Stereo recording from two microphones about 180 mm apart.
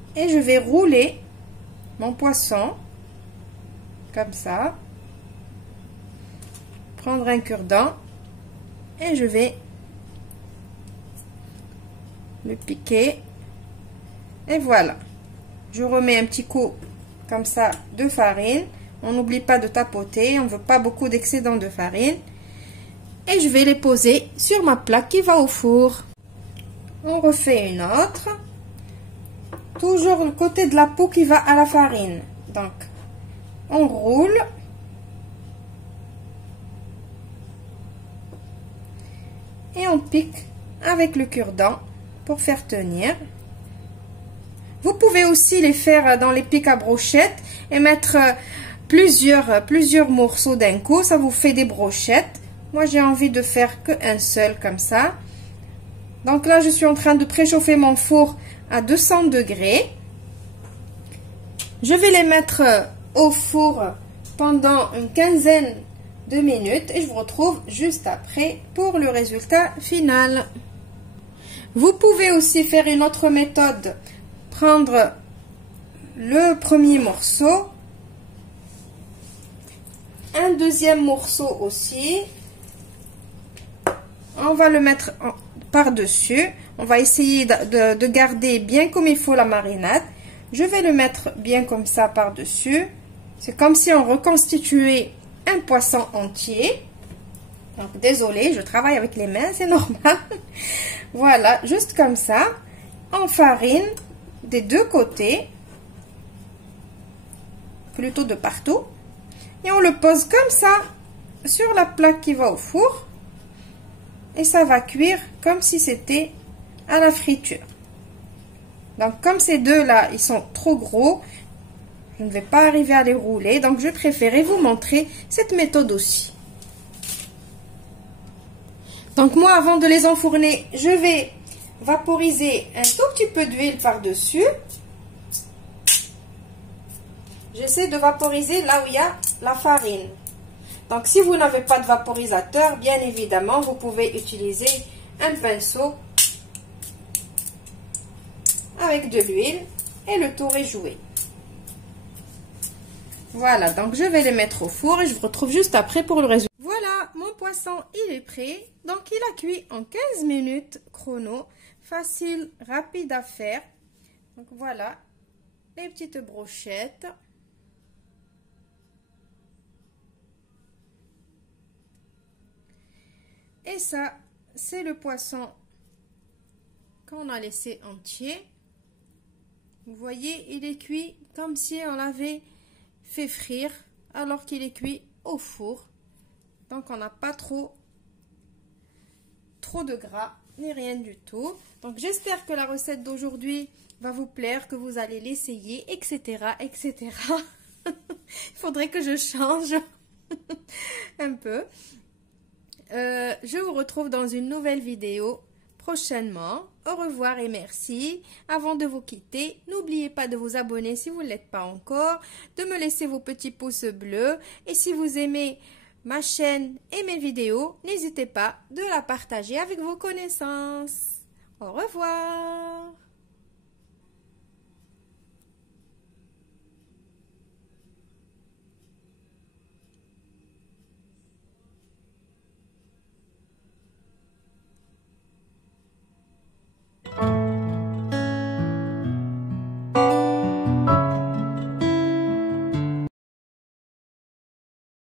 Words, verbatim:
Et je vais rouler mon poisson comme ça, prendre un cure-dent et je vais le piquer et voilà. Je remets un petit coup comme ça de farine. On n'oublie pas de tapoter, on ne veut pas beaucoup d'excédent de farine. Et je vais les poser sur ma plaque qui va au four. On refait une autre. Toujours le côté de la peau qui va à la farine. Donc, on roule. Et on pique avec le cure-dent pour faire tenir. Vous pouvez aussi les faire dans les pics à brochettes et mettre plusieurs, plusieurs morceaux d'un coup. Ça vous fait des brochettes. Moi, j'ai envie de faire qu'un seul comme ça. Donc là, je suis en train de préchauffer mon four à deux cents degrés. Je vais les mettre au four pendant une quinzaine de minutes et je vous retrouve juste après pour le résultat final. Vous pouvez aussi faire une autre méthode. Prendre le premier morceau, un deuxième morceau aussi, on va le mettre par-dessus, on va essayer de, de, de garder bien comme il faut la marinade, je vais le mettre bien comme ça par-dessus, c'est comme si on reconstituait un poisson entier. Donc désolé, je travaille avec les mains, c'est normal. Voilà, juste comme ça, on farine des deux côtés, plutôt de partout, et on le pose comme ça sur la plaque qui va au four et ça va cuire comme si c'était à la friture. Donc comme ces deux là ils sont trop gros, je ne vais pas arriver à les rouler, donc je préférais vous montrer cette méthode aussi. Donc moi, avant de les enfourner, je vais vaporiser un tout petit peu d'huile par-dessus. J'essaie de vaporiser là où il y a la farine. Donc si vous n'avez pas de vaporisateur, bien évidemment, vous pouvez utiliser un pinceau avec de l'huile et le tour est joué. Voilà, donc je vais les mettre au four et je vous retrouve juste après pour le résultat. Voilà, mon poisson, il est prêt. Donc il a cuit en quinze minutes chrono. Facile, rapide à faire. Donc voilà, les petites brochettes. Et ça, c'est le poisson qu'on a laissé entier. Vous voyez, il est cuit comme si on l'avait fait frire alors qu'il est cuit au four. Donc on n'a pas trop, trop de gras ni rien du tout. Donc j'espère que la recette d'aujourd'hui va vous plaire, que vous allez l'essayer, et cetera, et cetera. Il faudrait que je change un peu. Euh, je vous retrouve dans une nouvelle vidéo prochainement. Au revoir et merci. Avant de vous quitter, n'oubliez pas de vous abonner si vous ne l'êtes pas encore, de me laisser vos petits pouces bleus et si vous aimez ma chaîne et mes vidéos, n'hésitez pas de la partager avec vos connaissances. Au revoir.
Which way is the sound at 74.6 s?
55° right (ahead or behind).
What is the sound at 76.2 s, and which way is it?
A woman's voice, 50° right (ahead or behind).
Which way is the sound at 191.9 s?
35° right (ahead or behind).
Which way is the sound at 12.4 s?
60° right (ahead or behind).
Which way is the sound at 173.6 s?
60° right (ahead or behind).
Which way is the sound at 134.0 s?
45° right (ahead or behind).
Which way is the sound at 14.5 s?
60° right (ahead or behind).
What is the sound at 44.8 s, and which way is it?
A woman's voice, 55° right (ahead or behind).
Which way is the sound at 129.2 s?
60° right (ahead or behind).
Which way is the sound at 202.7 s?
60° right (ahead or behind).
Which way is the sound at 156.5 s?
60° right (ahead or behind).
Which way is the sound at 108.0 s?
55° right (ahead or behind).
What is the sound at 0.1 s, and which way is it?
A woman's voice, 55° right (ahead or behind).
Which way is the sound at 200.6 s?
55° right (ahead or behind).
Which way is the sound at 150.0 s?
45° right (ahead or behind).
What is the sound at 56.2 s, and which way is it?
A woman's voice, 55° right (ahead or behind).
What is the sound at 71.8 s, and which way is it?
A woman's voice, 60° right (ahead or behind).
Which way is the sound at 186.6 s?
60° right (ahead or behind).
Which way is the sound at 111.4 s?
55° right (ahead or behind).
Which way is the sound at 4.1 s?
55° right (ahead or behind).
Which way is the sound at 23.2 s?
65° right (ahead or behind).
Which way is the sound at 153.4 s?
60° right (ahead or behind).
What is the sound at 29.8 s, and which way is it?
A woman's voice, 50° right (ahead or behind).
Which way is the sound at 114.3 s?
60° right (ahead or behind).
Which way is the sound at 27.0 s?
55° right (ahead or behind).